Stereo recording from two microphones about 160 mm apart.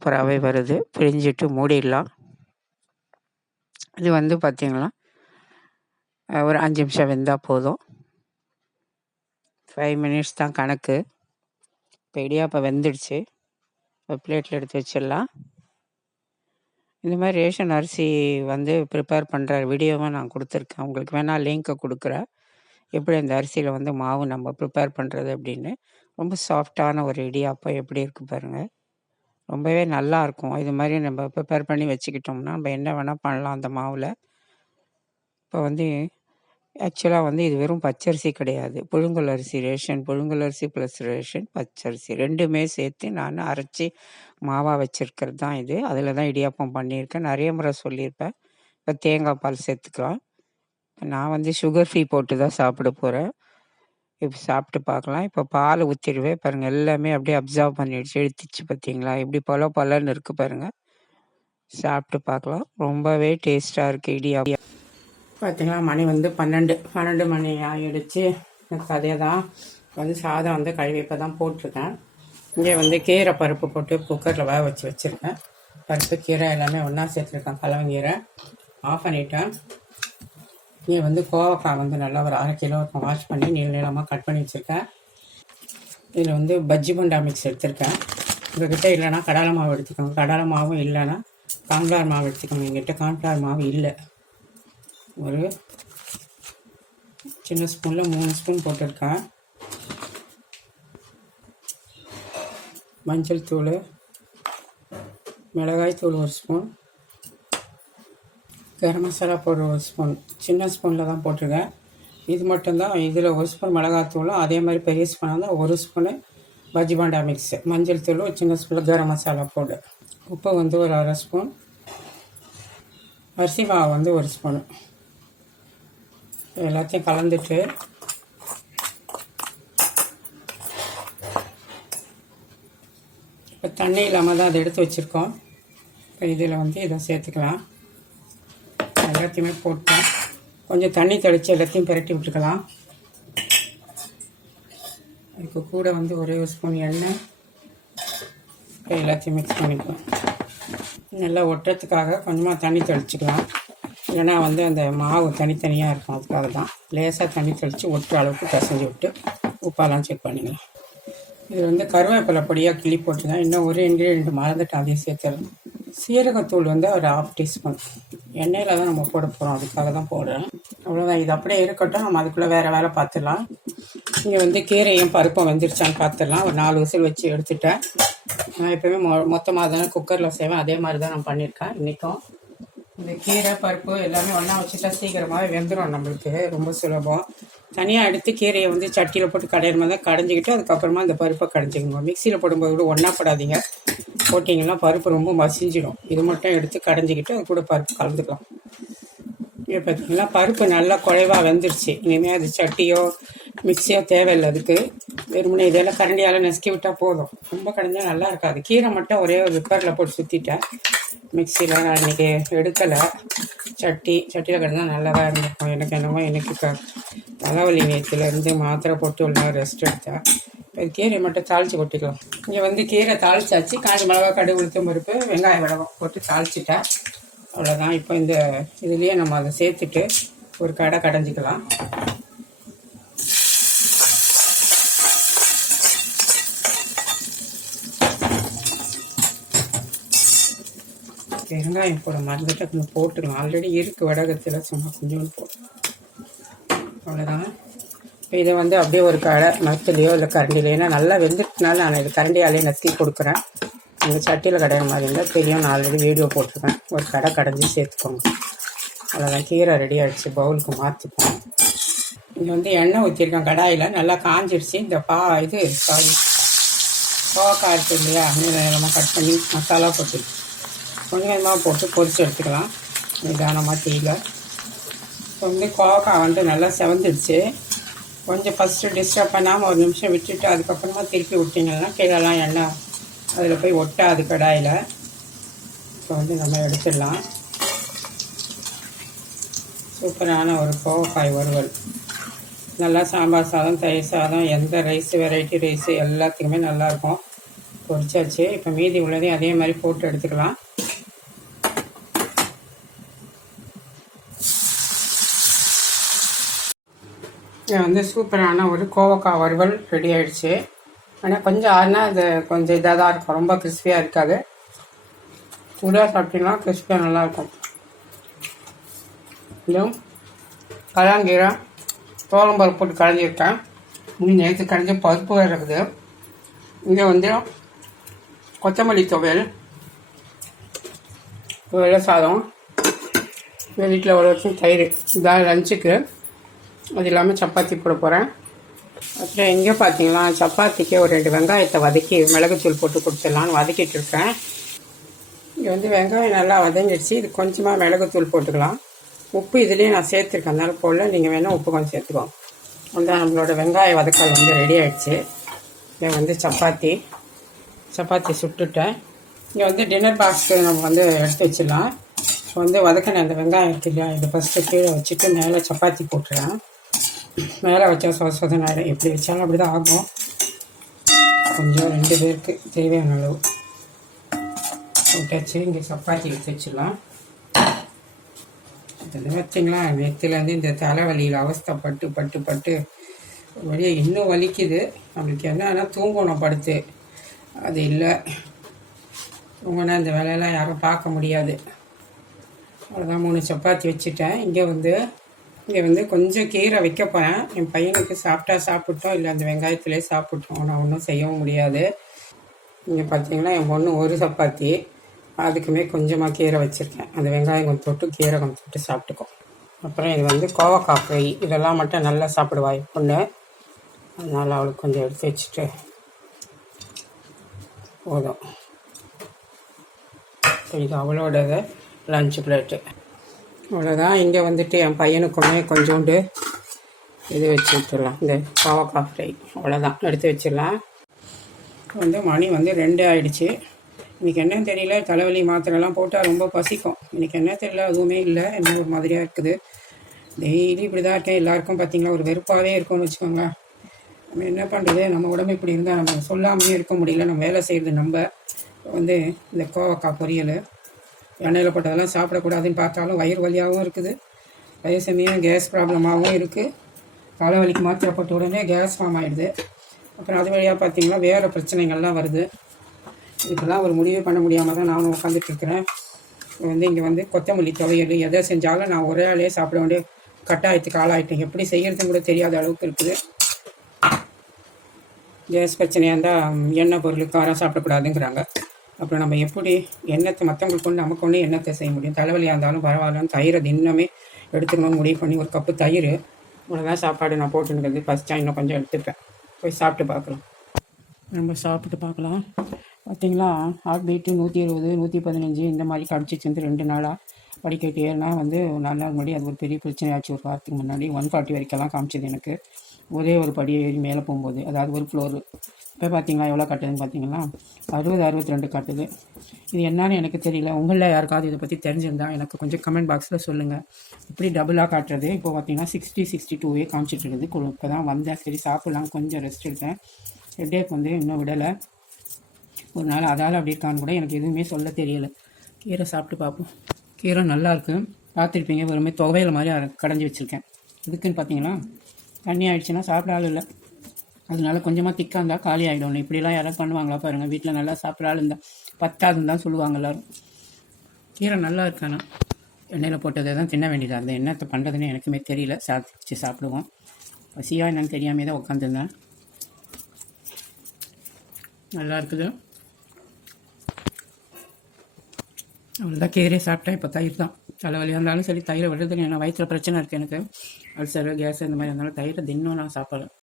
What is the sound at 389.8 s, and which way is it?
Speech, 60° right (ahead or behind).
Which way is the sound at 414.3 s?
10° left (ahead or behind).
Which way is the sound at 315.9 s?
20° right (ahead or behind).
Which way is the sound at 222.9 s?
60° right (ahead or behind).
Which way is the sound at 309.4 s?
25° right (ahead or behind).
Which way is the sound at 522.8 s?
45° left (ahead or behind).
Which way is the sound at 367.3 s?
35° right (ahead or behind).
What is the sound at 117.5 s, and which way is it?
Speech, 45° right (ahead or behind).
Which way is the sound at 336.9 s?
40° right (ahead or behind).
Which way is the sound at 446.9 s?
85° right.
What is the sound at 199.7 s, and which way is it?
Speech, 45° right (ahead or behind).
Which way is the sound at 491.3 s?
65° left (ahead or behind).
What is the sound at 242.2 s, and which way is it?
Speech, 60° right (ahead or behind).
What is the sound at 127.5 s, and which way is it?
Speech, 60° right (ahead or behind).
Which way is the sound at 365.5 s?
20° right (ahead or behind).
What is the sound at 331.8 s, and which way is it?
Speech, 25° right (ahead or behind).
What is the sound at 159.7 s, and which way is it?
Speech, 45° right (ahead or behind).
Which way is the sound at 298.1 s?
50° right (ahead or behind).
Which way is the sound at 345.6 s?
30° right (ahead or behind).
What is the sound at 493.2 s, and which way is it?
Speech, 40° left (ahead or behind).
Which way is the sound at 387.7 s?
60° right (ahead or behind).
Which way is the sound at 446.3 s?
70° right (ahead or behind).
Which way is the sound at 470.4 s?
75° right (ahead or behind).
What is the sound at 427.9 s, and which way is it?
Speech, 20° right (ahead or behind).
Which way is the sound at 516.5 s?
45° left (ahead or behind).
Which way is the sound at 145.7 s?
70° right (ahead or behind).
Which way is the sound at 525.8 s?
70° left (ahead or behind).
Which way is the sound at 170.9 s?
25° right (ahead or behind).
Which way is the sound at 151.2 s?
45° right (ahead or behind).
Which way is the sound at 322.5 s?
25° right (ahead or behind).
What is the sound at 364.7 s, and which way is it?
Cutlery, 40° right (ahead or behind).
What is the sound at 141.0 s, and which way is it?
Speech, 40° right (ahead or behind).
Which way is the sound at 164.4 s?
35° right (ahead or behind).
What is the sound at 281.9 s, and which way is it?
A woman's voice, 50° right (ahead or behind).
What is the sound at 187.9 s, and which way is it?
Speech, 50° right (ahead or behind).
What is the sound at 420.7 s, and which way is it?
Speech, 5° left (ahead or behind).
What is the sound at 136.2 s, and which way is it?
Speech, 55° right (ahead or behind).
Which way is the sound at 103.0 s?
40° right (ahead or behind).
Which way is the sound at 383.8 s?
60° right (ahead or behind).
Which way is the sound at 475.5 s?
45° right (ahead or behind).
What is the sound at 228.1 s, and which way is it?
Speech, 35° right (ahead or behind).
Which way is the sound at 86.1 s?
40° right (ahead or behind).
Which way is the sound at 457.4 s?
60° right (ahead or behind).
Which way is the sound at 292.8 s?
50° right (ahead or behind).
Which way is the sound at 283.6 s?
55° right (ahead or behind).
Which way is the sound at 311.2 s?
15° right (ahead or behind).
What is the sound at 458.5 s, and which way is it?
Speech, 75° right (ahead or behind).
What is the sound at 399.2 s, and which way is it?
Speech, 60° right (ahead or behind).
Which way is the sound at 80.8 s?
25° right (ahead or behind).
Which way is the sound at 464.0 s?
25° right (ahead or behind).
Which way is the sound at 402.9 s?
20° right (ahead or behind).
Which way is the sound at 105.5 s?
40° right (ahead or behind).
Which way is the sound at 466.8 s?
85° right.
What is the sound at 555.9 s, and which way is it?
Speech, 70° left (ahead or behind).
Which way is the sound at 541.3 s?
70° left (ahead or behind).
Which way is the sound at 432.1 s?
55° right (ahead or behind).